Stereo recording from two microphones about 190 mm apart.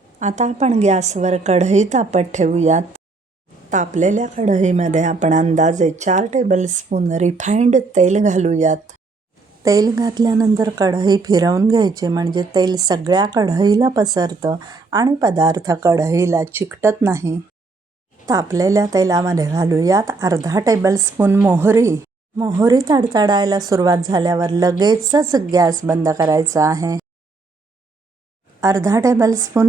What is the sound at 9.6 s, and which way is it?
A woman's voice, 20° right (ahead or behind).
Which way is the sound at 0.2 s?
40° right (ahead or behind).